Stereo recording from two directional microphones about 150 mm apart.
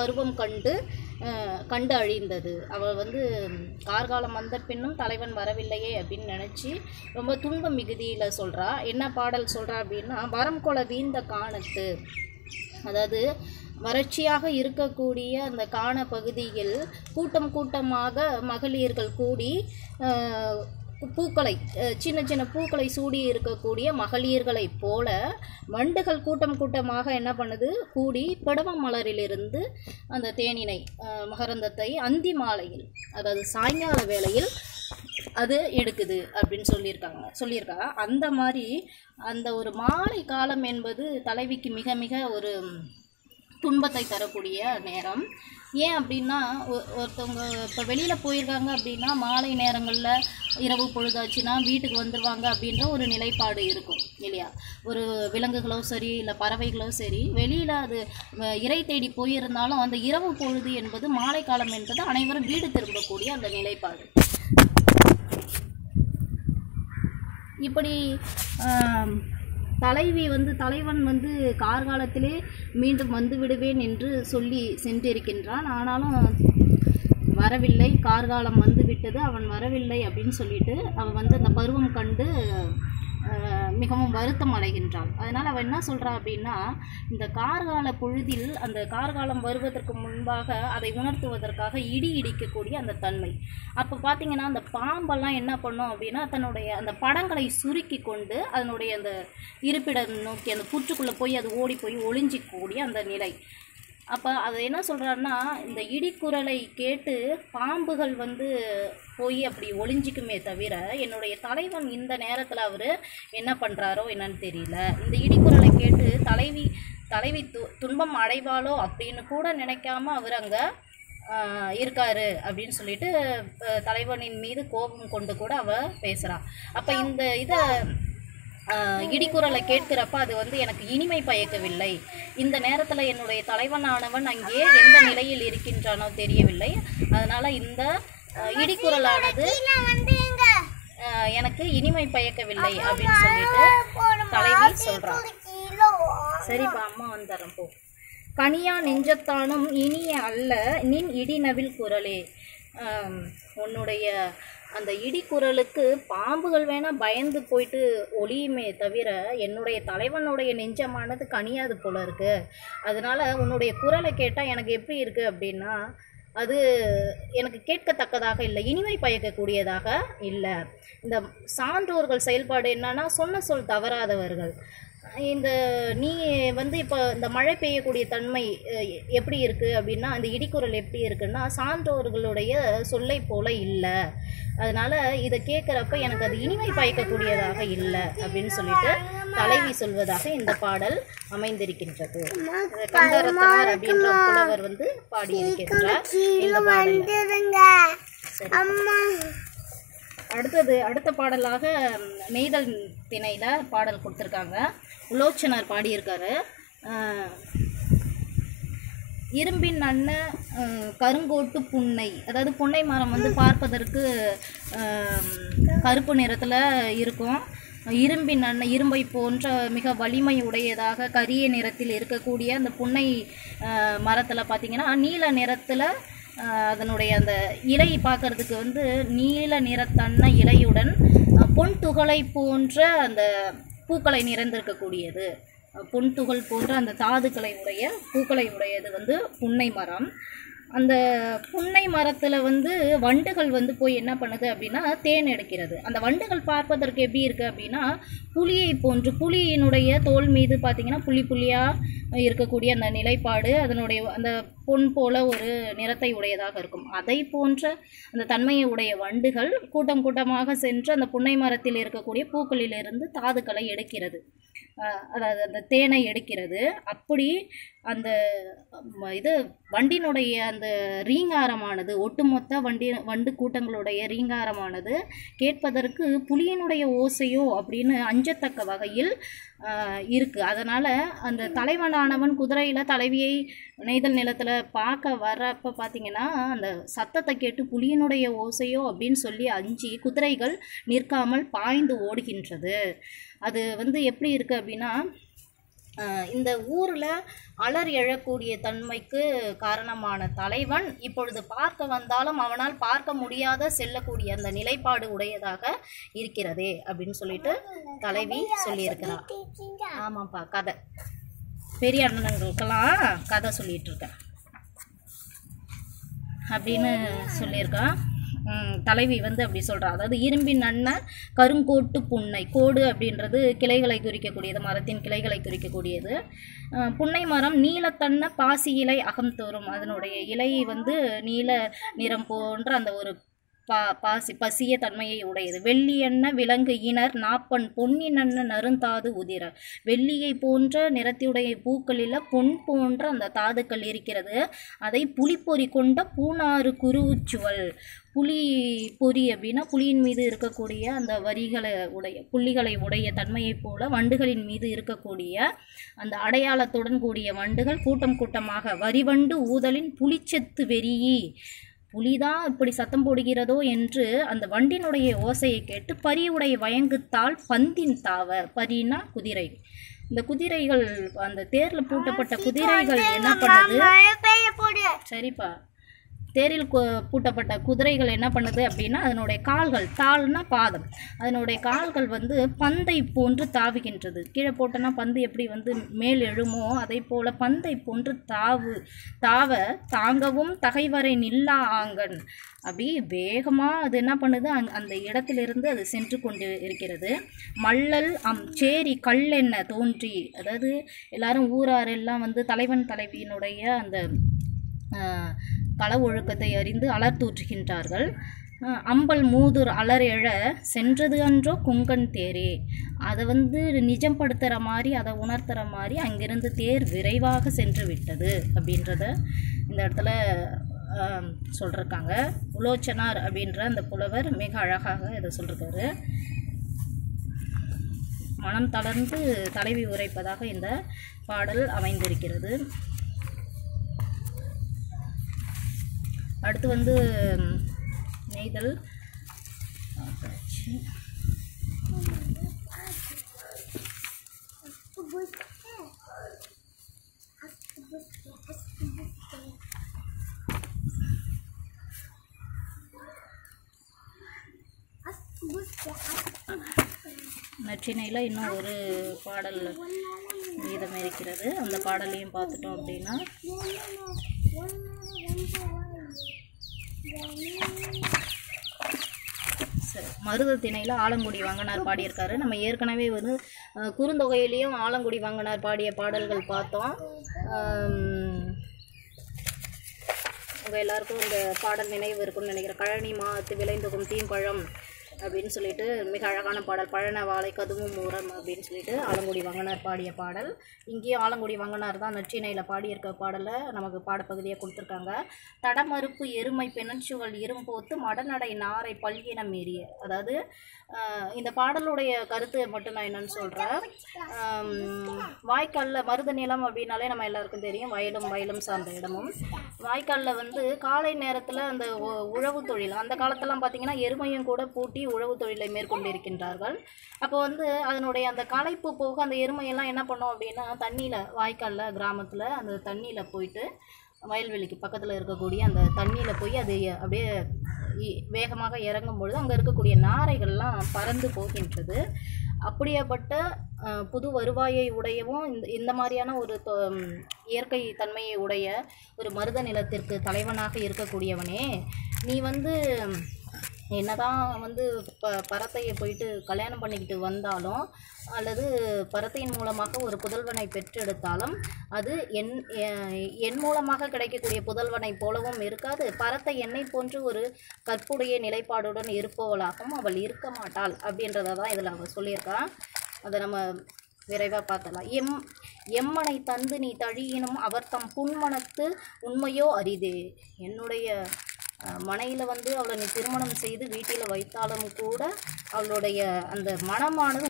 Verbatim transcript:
பருவம் கண்டு கண்டு அழிந்தது. அவள் வந்து கார்காலம் வந்த பின்னும் தலைவன் வரவில்லையே அப்படின்னு நினச்சி ரொம்ப துன்ப மிகுதியில் சொல்கிறா. என்ன பாடல் சொல்கிறா அப்படின்னா, வரம் கொல வீந்த காணத்து, அதாவது வறட்சியாக இருக்கக்கூடிய அந்த காண பகுதியில் கூட்டம் கூட்டமாக மகளிர்கள் கூடி பூக்களை சின்ன சின்ன பூக்களை சூடி இருக்கக்கூடிய மகளிர்களை போல வண்டுகள் கூட்டம் கூட்டமாக என்ன பண்ணுது, கூடி படவ மலரிலிருந்து அந்த தேனினை மகரந்தத்தை அந்தி மாலையில், அதாவது சாயங்கால வேளையில் அது எடுக்குது அப்படின்னு சொல்லியிருக்காங்க சொல்லியிருக்காங்க அந்த மாதிரி அந்த ஒரு மாலை காலம் என்பது தலைவிக்கு மிக மிக ஒரு துன்பத்தை தரக்கூடிய நேரம். ஏன் அப்படின்னா, ஒருத்தவங்க இப்போ வெளியில் போயிருக்காங்க அப்படின்னா மாலை நேரங்களில் இரவு பொழுதாச்சுன்னா வீட்டுக்கு வந்துடுவாங்க அப்படின்ற ஒரு நிலைப்பாடு இருக்கும் இல்லையா. ஒரு விலங்குகளோ சரி இல்லை பறவைகளோ சரி வெளியில் அது இறை தேடி போயிருந்தாலும் அந்த இரவு பொழுது என்பது மாலை காலம் என்பது அனைவரும் வீடு திரும்பக்கூடிய அந்த நிலைப்பாடு. இப்படி தலைவி வந்து தலைவன் வந்து கார்காலத்திலே மீண்டும் வந்து விடுவேன் என்று சொல்லி சென்றிருக்கின்றான். ஆனாலும் வரவில்லை, கார்காலம் வந்து விட்டது, அவன் வரவில்லை அப்படின்னு சொல்லிட்டு அவன் வந்து அந்த பருவம் கண்டு மிகவும் வருத்தம் அடைகின்றாள். அதனால் அவன் என்ன சொல்கிறா அப்படின்னா, இந்த கார்கால பொழுதில் அந்த கார்காலம் வருவதற்கு முன்பாக அதை உணர்த்துவதற்காக இடி இடிக்கக்கூடிய அந்த தன்மை. அப்போ பார்த்திங்கன்னா அந்த பாம்பெல்லாம் என்ன பண்ணும் அப்படின்னா, தன்னுடைய அந்த படங்களை சுருக்கி கொண்டு அதனுடைய அந்த இருப்பிடம் நோக்கி அந்த புற்றுக்குள்ளே போய் அது ஓடி போய் ஒளிஞ்சிக்கூடிய அந்த நிலை. அப்போ அதை என்ன சொல்கிறாருன்னா, இந்த இடிக்குரலை கேட்டு பாம்புகள் வந்து போய் அப்படி ஒளிஞ்சிக்குமே தவிர என்னுடைய தலைவன் இந்த நேரத்தில் அவர் என்ன பண்ணுறாரோ என்னன்னு தெரியல. இந்த இடிக்குரலை கேட்டு தலைவி தலைவி து துன்பம் அடைவாளோ அப்படின்னு கூட நினைக்காம அவர் அங்கே இருக்காரு அப்படின்னு சொல்லிட்டு தலைவனின் மீது கோபம் கொண்டு கூட அவ பேசுகிறாள். அப்போ இந்த இதை இடிக்குரலை கேட்கிறப்ப அது வந்து எனக்கு இனிமை பயக்கவில்லை. இந்த நேரத்தில் என்னுடைய தலைவனானவன் அங்கே எந்த நிலையில் இருக்கின்றானோ தெரியவில்லை. அதனால் இந்த இடிக்குரலானது எனக்கு இனிமை பயக்கவில்லை அப்படின்னு சொல்லிட்டு தலைவி சொல்கிறான். சரிப்பா, அம்மா வந்துடுறேன் போ. கனியா நெஞ்சத்தானும் இனிய அல்ல நின் இடிநவில் குரலே. உன்னுடைய அந்த இடிக்குரலுக்கு பாம்புகள் வேணால் பயந்து போயிட்டு ஒளியுமே தவிர என்னுடைய தலைவனுடைய நெஞ்சமானது கனியாது போல இருக்குது. அதனால் உன்னுடைய குரலை கேட்டால் எனக்கு எப்படி இருக்குது அப்படின்னா, அது எனக்கு கேட்கத்தக்கதாக இல்லை, இனிமை பயக்கக்கூடியதாக இல்லை. இந்த சான்றோர்கள் செயல்பாடு என்னன்னா, சொன்ன சொல் தவறாதவர்கள். இந்த நீ வந்து இப்போ இந்த மழை பெய்யக்கூடிய தன்மை எப்படி இருக்குது அப்படின்னா, அந்த இடிக்குரல் எப்படி இருக்குன்னா சான்றோர்களுடைய சொல்லை போல இல்லை. அதனால் இதை கேட்குறப்ப எனக்கு அது இனிமை பயக்கக்கூடியதாக இல்லை அப்படின்னு சொல்லிட்டு தலைவி சொல்வதாக இந்த பாடல் அமைந்திருக்கின்றது. கந்தரத்தனார் அப்படின்ற புலவர் வந்து பாடியிருக்கின்றார் இந்த பாடல். அடுத்தது அடுத்த பாடலாக நெய்தல் திணையில் பாடல் கொடுத்துருக்காங்க. உலோச்சனார் பாடியிருக்காரு. இரும்பின் அன்ன கருங்கோட்டு புன்னை, அதாவது புன்னை மரம் வந்து பார்ப்பதற்கு கருப்பு நிறத்தில் இருக்கும். இரும்பின் அன்ன இரும்பை போன்ற மிக வலிமை உடையதாக கரிய நிறத்தில் இருக்கக்கூடிய அந்த புன்னை மரத்தில் பார்த்திங்கன்னா நீல நிறத்தில் அதனுடைய அந்த இலை பார்க்கறதுக்கு வந்து நீல நிறத்தன்ன இலையுடன் பொன் துகளை போன்ற அந்த பூக்களை நிறைந்திருக்கக்கூடியது, பொன் துகள் போன்ற அந்த தாதுக்களை உடைய பூக்களை உடையது வந்து புன்னை மரம். அந்த புன்னை மரத்தில் வந்து வண்டுகள் வந்து போய் என்ன பண்ணுது அப்படின்னா தேன் எடுக்கிறது. அந்த வண்டுகள் பார்ப்பதற்கு எப்படி இருக்குது அப்படின்னா புலியை போன்று, புலியினுடைய தோல் மீது பார்த்திங்கன்னா புள்ளி புள்ளியாக இருக்கக்கூடிய அந்த நிலைப்பாடு அதனுடைய அந்த பொன் போல ஒரு நிறத்தை உடையதாக இருக்கும். அதை போன்ற அந்த தன்மையை உடைய வண்டுகள் கூட்டம் கூட்டமாக சென்று அந்த புன்னை மரத்தில் இருக்கக்கூடிய பூக்களிலிருந்து தாதுக்களை எடுக்கிறது, அதாவது அந்த தேனை எடுக்கிறது. அப்படி அந்த இது வண்டினுடைய அந்த ரீங்காரமானது, ஒட்டுமொத்த வண்டி வண்டு கூட்டங்களுடைய ரீங்காரமானது கேட்பதற்கு புலியினுடைய ஓசையோ அப்படின்னு அஞ்சத்தக்க வகையில் இருக்குது. அதனால் அந்த தலைவனானவன் குதிரையில் தலைவியை நெய்தல் நிலத்தில் பார்க்க வர்றப்போ பார்த்திங்கன்னா அந்த சத்தத்தை கேட்டு புலியினுடைய ஓசையோ அப்படின்னு சொல்லி அஞ்சி குதிரைகள் நிற்காமல் பாய்ந்து ஓடுகின்றது. அது வந்து எப்படி இருக்குது அப்படின்னா இந்த ஊரில் அலர் எழக்கூடிய தன்மைக்கு காரணமான தலைவன் இப்பொழுது பார்க்க வந்தாலும் அவனால் பார்க்க முடியாத செல்லக்கூடிய அந்த நிலைப்பாடு உடையதாக இருக்கிறதே அப்படின்னு சொல்லிட்டு தலைவி சொல்லியிருக்கிறார். ஆமாப்பா, கதை பெரிய அண்ணனுங்களுக்கெல்லாம் கதை சொல்லிட்டு இருக்கேன் அப்படின்னு சொல்லியிருக்கான். தலைவி வந்து அப்படி சொல்கிறா. அதாவது இரும்பின் அண்ணன் கருங்கோட்டு புன்னை. கோடு அப்படின்றது கிளைகளை குறிக்கக்கூடியது, மரத்தின் கிளைகளை குறிக்கக்கூடியது. புன்னை மரம் நீலத்தன்ன பாசி இலை அகம்தோறும், அதனுடைய இலை வந்து நீல நிறம் போன்ற அந்த ஒரு பா பாசி பசிய தன்மையை உடையது. வெள்ளி எண்ண விலங்கு இனர் நாப்பன் பொன்னினன்ன நறுந்தாது உதிர. வெள்ளியை போன்ற நிறத்தியுடைய பூக்களில் பொன் போன்ற அந்த தாதுக்கள் இருக்கிறது. அதை புளிப்பொறி கொண்ட பூனாறு குருச்சுவல். புளி பொறி அப்படின்னா புளியின் மீது இருக்கக்கூடிய அந்த வரிகளை உடைய புள்ளிகளை உடைய தன்மையைப் போல வண்டுகளின் மீது இருக்கக்கூடிய அந்த அடையாளத்துடன் கூடிய வண்டுகள் கூட்டம் கூட்டமாக வரிவண்டு ஊதலின் புளிச்சத்து வெறியி. புலிதான் இப்படி சத்தம் போடுகிறதோ என்று அந்த வண்டினுடைய ஓசையை கேட்டு பரியுடைய வயங்குத்தாள் பந்தின் தாவ. பரினா குதிரை. இந்த குதிரைகள் அந்த தேரில் பூட்டப்பட்ட குதிரைகள் என்ன பண்ணுது? சரிப்பா, தேரில் பூட்டப்பட்ட குதிரைகள் என்ன பண்ணுது அப்படின்னா அதனுடைய கால்கள், தாள்னா பாதம், அதனுடைய கால்கள் வந்து பந்தை போன்று தாவுகின்றது. கீழே போட்டோன்னா பந்து எப்படி வந்து மேல் எழுமோ அதை போல பந்தை போன்று தாவு தாவ தாங்கவும் தகைவரை நில்லா ஆங்கன். அப்படி வேகமாக அது என்ன பண்ணுது, அந் அந்த இடத்திலிருந்து அது சென்று கொண்டு இருக்கிறது. மல்லல் அம் சேரி கல்லெண்ண தோன்றி. அதாவது எல்லாரும் ஊராரெல்லாம் வந்து தலைவன் தலைவியினுடைய அந்த கள ஒழுக்கத்தை அறிந்து அலர் தூற்றுகின்றார்கள். அம்பல் மூதூர் அலர் எழ சென்றது அன்றோ கொங்கன் தேரே. அதை வந்து நிஜப்படுத்துகிற மாதிரி, அதை உணர்த்துகிற மாதிரி அங்கிருந்து தேர் விரைவாக சென்று விட்டது அப்படின்றத இந்த இடத்துல சொல்லியிருக்காங்க. உலோச்சனார் அப்படின்ற அந்த புலவர் மிக அழகாக இதை சொல்லியிருக்காரு. மனம் தளர்ந்து தலைவி உரைப்பதாக இந்த பாடல் அமைந்திருக்கிறது. அடுத்து வந்து நெய்தல். நற்றிணையில் இன்னும் ஒரு பாடல் மீதம் இருக்கிறது. அந்த பாடலையும் பார்த்துட்டோம் அப்படின்னா சரி. மருத திணையில் ஆலங்குடி வாங்கனார் பாடியிருக்காரு. நம்ம ஏற்கனவே வந்து குறுந்தொகையிலையும் ஆலங்குடி வாங்கனார் பாடிய பாடல்கள் பார்த்தோம். உங்கள் எல்லாருக்கும் இந்த பாடல் நினைவு இருக்குன்னு நினைக்கிறேன். கழனி மாத்து விளைந்தகும் தீம்பழம் அப்படின்னு சொல்லிட்டு மிக அழகான பாடல். பழன வாழை கதுவும் மூரம் அப்படின்னு சொல்லிட்டு ஆலங்குடி வாங்கனார் பாடிய பாடல். இங்கேயும் ஆலங்குடி வாங்கனார் தான் நற்றிணையில் பாடியிருக்க பாடலை நமக்கு பாடப்பகுதியாக கொடுத்துருக்காங்க. தடமறுப்பு எருமை பெணச்சுவல் இரும்போத்து மடநடை நாரை பல்கினம் மீறிய. அதாவது இந்த பாடலுடைய கருத்து மட்டும் நான் என்னன்னு சொல்கிறேன். வாய்க்காலில் மருத நிலம் அப்படின்னாலே நம்ம எல்லாருக்கும் தெரியும், வயலும் வயலும் சார்ந்த இடமும். வாய்க்காலில் வந்து காலை நேரத்தில் அந்த உழவு தொழில், அந்த காலத்தெல்லாம் பார்த்திங்கன்னா எருமையும் கூட பூட்டி உழவு தொழிலை மேற்கொண்டு இருக்கின்றார்கள். அப்போ வந்து அதனுடைய அந்த களைப்பு போக அந்த எருமையெல்லாம் என்ன பண்ணோம் அப்படின்னா தண்ணியில், வாய்க்காலில் கிராமத்தில் அந்த தண்ணியில் போயிட்டு வயல்வெளிக்கு பக்கத்தில் இருக்கக்கூடிய அந்த தண்ணியில் போய் அது அப்படியே வேகமாக இறங்கும் பொழுது அங்கே இருக்கக்கூடிய நாரைகள்லாம் பறந்து போகின்றது. அப்படியேப்பட்ட புது வருவாயை உடையவும் இந்த இந்த மாதிரியான ஒரு இயற்கை தன்மையை உடைய ஒரு மருத நிலத்திற்கு தலைவனாக இருக்கக்கூடியவனே, நீ வந்து என்னதான் வந்து ப பரத்தையை போயிட்டு கல்யாணம் பண்ணிக்கிட்டு வந்தாலும் அல்லது பரத்தையின் மூலமாக ஒரு புதல்வனை பெற்றெடுத்தாலும் அது என் என் மூலமாக கிடைக்கக்கூடிய புதல்வனை போலவும் இருக்காது. பரத்தை என்னை போன்று ஒரு கற்புடைய நிலைப்பாடுடன் இருப்பவளாகவும் அவள் இருக்க மாட்டாள் அப்படின்றத தான் இதில் அவள் சொல்லியிருக்கான். அதை நம்ம விரைவாக பார்த்தலாம். எம் எம்மனை தந்து நீ தழியினும் அவர் தம் புன்மனத்து உண்மையோ அரிதே. என்னுடைய மனையில் வந்து அவளை நீ திருமணம் செய்து வீட்டில் வைத்தாலும் கூட அவளுடைய அந்த மனமானது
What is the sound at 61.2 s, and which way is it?
A woman's voice, 5° right (ahead or behind).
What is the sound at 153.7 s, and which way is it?
A woman's voice, 20° right (ahead or behind).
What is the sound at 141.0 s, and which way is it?
A woman's voice, 15° right (ahead or behind).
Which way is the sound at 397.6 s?
15° right (ahead or behind).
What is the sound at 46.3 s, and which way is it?
A woman's voice, 5° right (ahead or behind).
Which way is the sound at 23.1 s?
10° right (ahead or behind).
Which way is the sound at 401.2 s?
20° right (ahead or behind).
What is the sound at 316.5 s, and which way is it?
A woman's voice, 15° right (ahead or behind).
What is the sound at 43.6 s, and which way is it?
A woman's voice, 10° right (ahead or behind).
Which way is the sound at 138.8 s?
15° right (ahead or behind).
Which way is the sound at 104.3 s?
10° right (ahead or behind).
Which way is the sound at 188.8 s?
20° right (ahead or behind).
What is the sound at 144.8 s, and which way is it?
A woman's voice, 5° right (ahead or behind).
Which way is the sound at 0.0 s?
5° right (ahead or behind).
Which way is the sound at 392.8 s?
20° right (ahead or behind).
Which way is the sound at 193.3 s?
10° left (ahead or behind).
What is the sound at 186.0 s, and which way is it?
Speech, 20° right (ahead or behind).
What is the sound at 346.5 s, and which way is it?
A woman's voice, 20° right (ahead or behind).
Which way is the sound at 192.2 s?
Centre (ahead or behind).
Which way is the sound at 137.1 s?
15° right (ahead or behind).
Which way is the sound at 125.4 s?
15° right (ahead or behind).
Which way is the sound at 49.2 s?
5° right (ahead or behind).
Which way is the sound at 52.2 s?
15° right (ahead or behind).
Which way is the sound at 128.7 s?
10° right (ahead or behind).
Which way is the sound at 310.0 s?
20° right (ahead or behind).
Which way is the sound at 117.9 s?
15° right (ahead or behind).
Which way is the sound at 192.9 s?
15° right (ahead or behind).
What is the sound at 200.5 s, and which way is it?
Speech, 5° right (ahead or behind).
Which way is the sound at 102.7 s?
5° right (ahead or behind).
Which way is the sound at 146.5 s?
5° right (ahead or behind).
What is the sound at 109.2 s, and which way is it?
A woman's voice, 10° right (ahead or behind).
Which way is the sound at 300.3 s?
15° right (ahead or behind).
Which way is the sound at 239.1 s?
20° right (ahead or behind).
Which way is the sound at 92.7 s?
10° right (ahead or behind).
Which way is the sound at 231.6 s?
15° right (ahead or behind).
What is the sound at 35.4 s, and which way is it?
A woman's voice, 5° right (ahead or behind).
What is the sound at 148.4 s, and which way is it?
A woman's voice, 10° right (ahead or behind).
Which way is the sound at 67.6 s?
10° right (ahead or behind).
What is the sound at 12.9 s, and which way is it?
A woman's voice, 5° right (ahead or behind).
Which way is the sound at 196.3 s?
Centre (ahead or behind).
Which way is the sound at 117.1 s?
15° right (ahead or behind).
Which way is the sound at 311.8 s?
25° right (ahead or behind).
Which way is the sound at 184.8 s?
20° right (ahead or behind).